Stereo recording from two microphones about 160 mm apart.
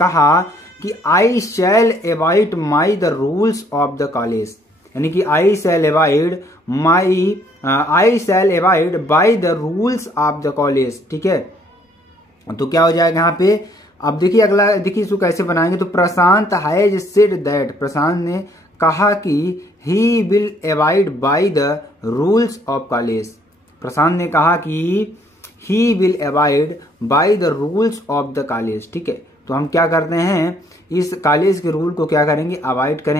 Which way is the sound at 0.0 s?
20° left (ahead or behind).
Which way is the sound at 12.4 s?
20° left (ahead or behind).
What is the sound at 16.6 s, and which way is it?
Speech, 20° left (ahead or behind).